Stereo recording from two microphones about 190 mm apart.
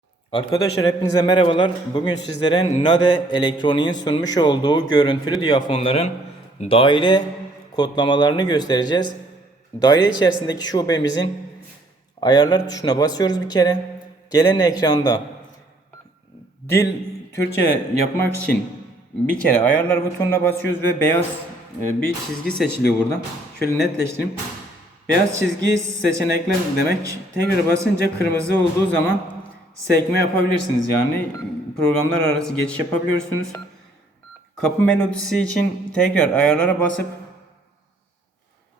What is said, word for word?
Arkadaşlar hepinize merhabalar. Bugün sizlere Nade Elektronik'in sunmuş olduğu görüntülü diyafonların daire kodlamalarını göstereceğiz. Daire içerisindeki şubemizin ayarlar tuşuna basıyoruz bir kere. Gelen ekranda dil Türkçe yapmak için bir kere ayarlar butonuna basıyoruz ve beyaz bir çizgi seçiliyor burada. Şöyle netleştireyim. Beyaz çizgi seçenekler demek. Tekrar basınca kırmızı olduğu zaman sekme yapabilirsiniz, yani programlar arası geçiş yapabiliyorsunuz. Kapı melodisi için tekrar ayarlara basıp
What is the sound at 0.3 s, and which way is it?
A man's voice, 25° left (ahead or behind).